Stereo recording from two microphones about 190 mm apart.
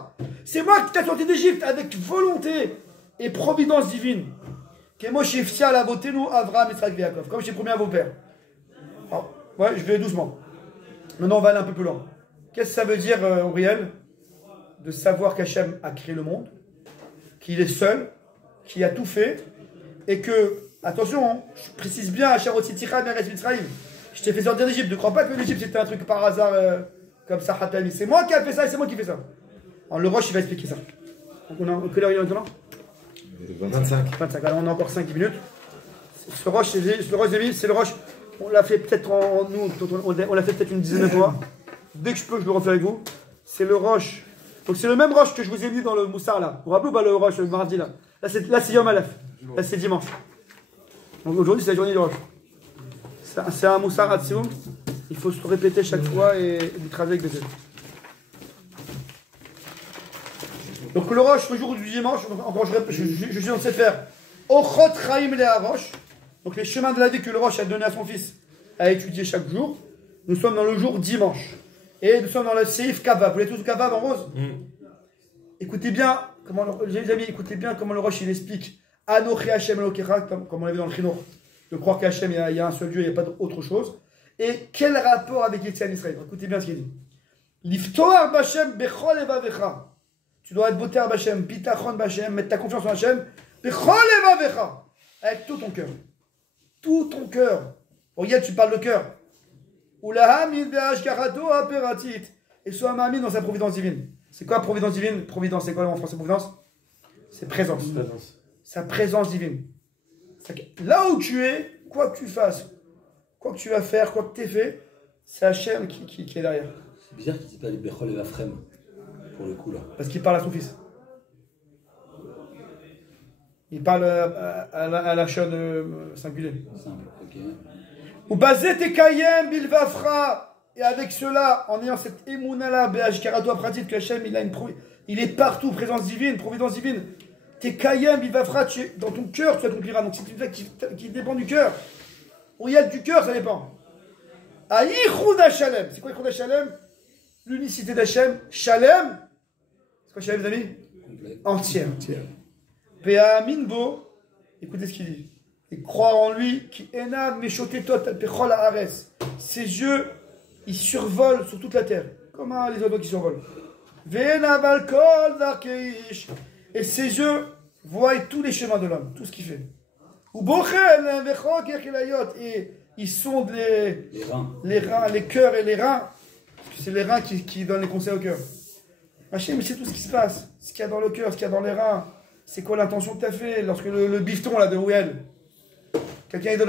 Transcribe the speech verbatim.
C'est moi qui t'ai sorti d'Égypte avec volonté et providence divine. Comme j'ai promis à vos pères. Oh, ouais, je vais doucement. Maintenant, on va aller un peu plus loin. Qu'est-ce que ça veut dire, euh, Auriel? De savoir qu'Hachem a créé le monde, qu'il est seul, qu'il a tout fait, et que, attention, hein, je précise bien, je t'ai fait sortir d'Égypte. Ne crois pas que l'Égypte c'était un truc par hasard euh, comme ça, Hatami. C'est moi qui ai fait ça et c'est moi qui fais ça. Alors, le Roche, il va expliquer ça. Donc, on a, quelle heure il est maintenant? vingt-cinq. vingt-cinq. Alors, on a encore cinq minutes. Ce Roche, c'est le Roche, c'est le Roche. On l'a fait peut-être en nous, on l'a fait peut-être une dizaine de fois. Dès que je peux, je le refais avec vous. C'est le Roche. Donc, c'est le même Roche que je vous ai dit dans le Moussard là. Vous vous rappelez ou pas le Roche, le mardi là? Là, c'est Yom Aleph. Là, c'est dimanche. Donc, aujourd'hui, c'est la journée du Roche. C'est un Moussard Hatsioum. Il faut se répéter chaque fois et du travail avec des ailes. Donc le Roche, le jour du dimanche, encore je, je, je, je suis censé faire Ochot Chaim le Roche. Donc les chemins de la vie que le Roche a donné à son fils à étudier chaque jour. Nous sommes dans le jour dimanche. Et nous sommes dans le Seif Kavav. Vous voulez tous Kavav en rose? mm. Écoutez bien, comment le, les amis, écoutez bien comment le Roche il explique Anochi Hashem Elokecha, comme, comme on l'a vu dans le Chinour, de croire qu'Hachem, il, il y a un seul Dieu, il n'y a pas d'autre chose. Et quel rapport avec Yetziat Israël? Écoutez bien ce qu'il dit. Liftoar B'Hashem Bechol Evavecha. Tu dois être boter B'Hashem, bitachon B'Hashem, mettre ta confiance en Hachem, Bechol Evavecha, avec tout ton cœur. Tout ton cœur. Regarde, tu parles de cœur. Et sois mamie dans sa providence divine. C'est quoi providence divine? Providence, c'est quoi en français providence? C'est présence. présence. Sa présence divine. Là où tu es, quoi que tu fasses, quoi que tu vas faire, quoi que tu aies fait, c'est Hachem qui, qui, qui est derrière. C'est bizarre qu'il ne dise pas les Bechol et Vafrem, pour le coup là. Parce qu'il parle à son fils. Il parle à, à, à, à la chaîne euh, singulier. Simple, ok. Ou basé tes kayem bilvafra, et avec cela, en ayant cette émouna-là, béashkarato pratique que Hachem, il a une il est partout, présence divine, providence divine. Tes kayem bilvafra, dans ton cœur, tu accompliras. Donc c'est une chose qui, qui dépend du cœur. Où il y a du cœur, ça dépend. Aïchoud Hashalem. C'est quoi Ichoud Hashalem? L'unicité d'Hachem. Shalem. C'est quoi Shalem, les amis? Entière. Entière. Péa Minbo. Écoutez ce qu'il dit. Et croire en lui, qui ena meshotetot al pechol haaretz. Ses yeux, ils survolent sur toute la terre. Comme hein, les oiseaux qui survolent. Ve'ena val kol darkeish. Et ses yeux voient tous les chemins de l'homme, tout ce qu'il fait. Et ils sondent les, les reins, les reins, les cœurs et les reins. C'est les reins qui, qui donnent les conseils au cœur. Hachem, mais c'est tout ce qui se passe. Ce qu'il y a dans le cœur, ce qu'il y a dans les reins. C'est quoi l'intention que tu as fait lorsque le, le bifton là de Rouel, quelqu'un il donne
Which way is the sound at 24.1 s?
10° left (ahead or behind).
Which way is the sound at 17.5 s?
5° left (ahead or behind).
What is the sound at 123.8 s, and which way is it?
Speech, 5° left (ahead or behind).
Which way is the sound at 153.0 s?
5° left (ahead or behind).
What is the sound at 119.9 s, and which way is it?
Speech, 5° left (ahead or behind).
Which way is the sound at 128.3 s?
5° left (ahead or behind).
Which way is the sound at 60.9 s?
5° left (ahead or behind).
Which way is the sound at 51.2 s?
5° left (ahead or behind).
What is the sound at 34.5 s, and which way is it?
Speech, 5° left (ahead or behind).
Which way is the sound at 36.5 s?
5° left (ahead or behind).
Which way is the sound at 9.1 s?
5° left (ahead or behind).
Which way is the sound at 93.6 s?
5° left (ahead or behind).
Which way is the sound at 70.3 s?
5° left (ahead or behind).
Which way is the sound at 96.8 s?
5° left (ahead or behind).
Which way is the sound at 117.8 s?
30° left (ahead or behind).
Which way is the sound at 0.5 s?
5° left (ahead or behind).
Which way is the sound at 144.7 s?
5° left (ahead or behind).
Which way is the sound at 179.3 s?
5° left (ahead or behind).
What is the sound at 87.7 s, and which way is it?
A man's voice, 5° left (ahead or behind).